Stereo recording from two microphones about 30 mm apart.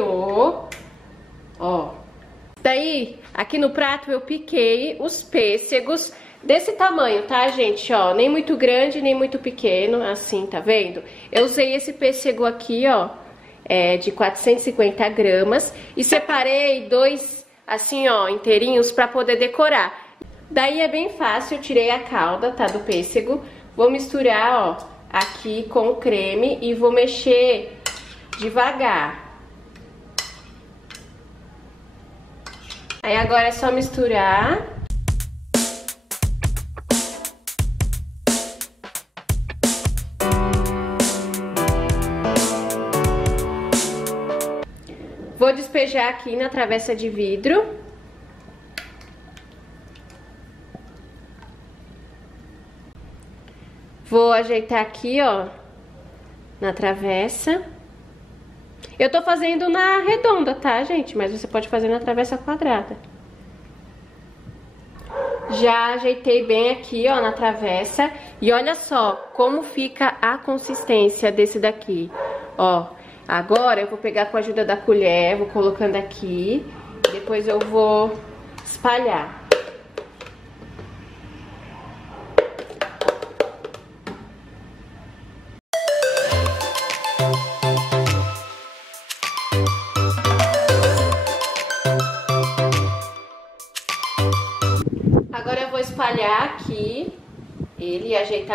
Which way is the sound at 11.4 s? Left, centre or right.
Left.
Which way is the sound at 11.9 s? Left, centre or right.
Left.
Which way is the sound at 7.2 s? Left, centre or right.
Left.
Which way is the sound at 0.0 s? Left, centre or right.
Centre.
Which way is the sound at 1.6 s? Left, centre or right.
Left.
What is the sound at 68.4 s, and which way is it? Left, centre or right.
A woman's voice, left.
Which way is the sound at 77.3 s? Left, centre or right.
Left.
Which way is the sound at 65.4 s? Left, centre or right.
Left.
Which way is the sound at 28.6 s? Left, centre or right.
Centre.